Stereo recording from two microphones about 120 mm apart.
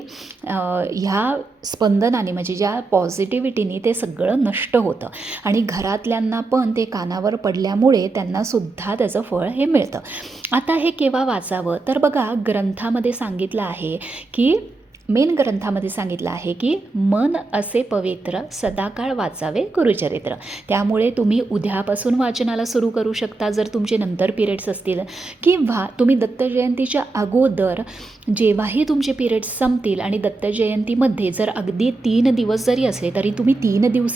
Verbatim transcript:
ह्या स्पंदनाने म्हणजे ज्या पॉझिटिव्हिटीने ते सगळं नष्ट होतं आणि घरातल्यांना पण ते कानावर पडल्यामुळे त्यांनासुद्धा त्याचं फळ हे मिळतं. आता हे केव्हा वाचावं तर बघा, ग्रंथामध्ये सांगितलं आहे की मेन ग्रंथामध्ये सांगितलं आहे की मन असे पवित्र सदाकाळ वाचावे गुरुचरित्र. त्यामुळे तुम्ही उद्यापासून वाचनाला सुरू करू शकता जर तुमचे नंतर पिरियड्स असतील, किंवा तुम्ही दत्तजयंतीच्या अगोदर जेव्हाही तुमचे पिरियड्स संपतील आणि दत्तजयंतीमध्ये जर अगदी तीन दिवस जरी असले तरी तुम्ही तीन दिवस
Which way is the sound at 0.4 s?
15° right (ahead or behind).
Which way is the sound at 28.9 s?
Centre (ahead or behind).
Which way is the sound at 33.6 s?
25° right (ahead or behind).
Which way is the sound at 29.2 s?
10° right (ahead or behind).